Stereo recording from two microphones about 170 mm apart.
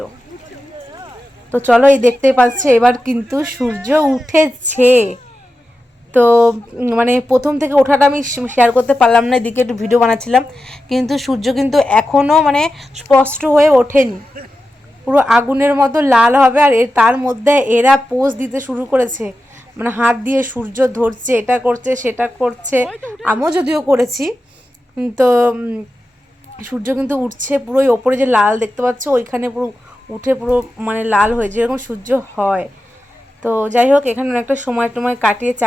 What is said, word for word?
তো চলো, এই দেখতে পাচ্ছ এবার কিন্তু সূর্য উঠেছে। তো মানে প্রথম থেকে ওঠাটা আমি শেয়ার করতে পারলাম না, এদিকে একটু ভিডিও বানাচ্ছিলাম, কিন্তু সূর্য কিন্তু এখনও মানে স্পষ্ট হয়ে ওঠেনি, পুরো আগুনের মতো লাল হবে। আর তার মধ্যে এরা পোজ দিতে শুরু করেছে, মানে হাত দিয়ে সূর্য ধরছে, এটা করছে সেটা করছে, আমিও যদিও করেছি। তো সূর্য কিন্তু উঠছে, পুরো ওই ওপরে যে লাল দেখতে পাচ্ছ ওইখানে পুরো উঠে পুরো মানে লাল হয়ে যেরকম সূর্য হয়। তো যাই হোক, এখানে অনেকটা সময় টময় কাটিয়ে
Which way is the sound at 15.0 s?
5° right (ahead or behind).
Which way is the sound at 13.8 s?
50° right (ahead or behind).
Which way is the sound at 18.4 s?
10° right (ahead or behind).